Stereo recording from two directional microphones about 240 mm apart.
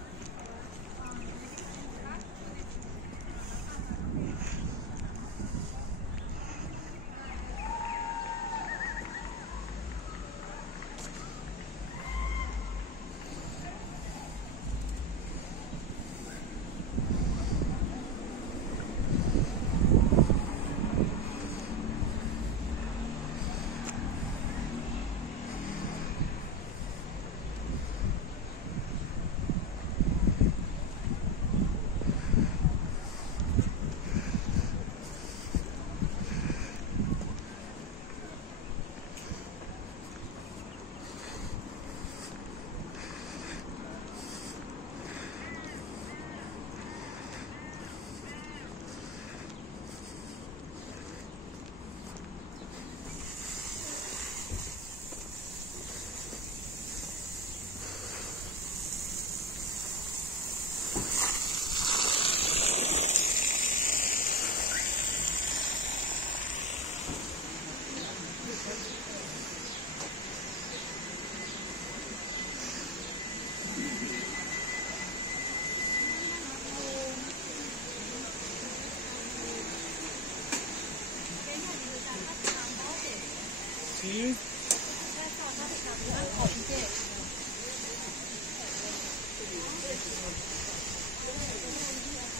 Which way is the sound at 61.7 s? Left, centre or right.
Centre.